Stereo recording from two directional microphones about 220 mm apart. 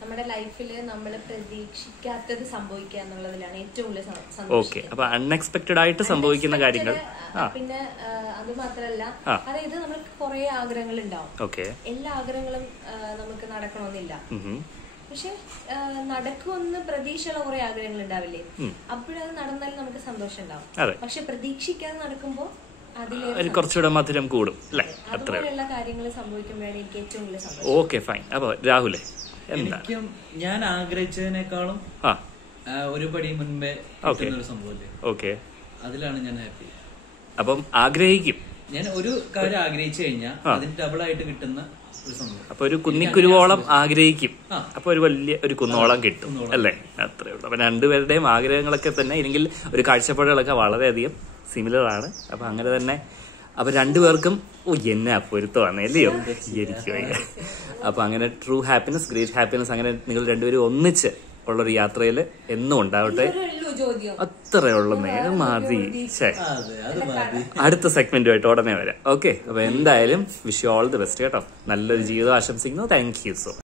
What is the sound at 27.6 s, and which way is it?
Speech, 5° right (ahead or behind).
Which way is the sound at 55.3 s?
10° right (ahead or behind).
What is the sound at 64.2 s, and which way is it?
Speech, 15° right (ahead or behind).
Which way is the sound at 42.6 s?
10° right (ahead or behind).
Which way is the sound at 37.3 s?
10° right (ahead or behind).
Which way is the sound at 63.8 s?
20° right (ahead or behind).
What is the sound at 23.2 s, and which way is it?
Speech, 10° right (ahead or behind).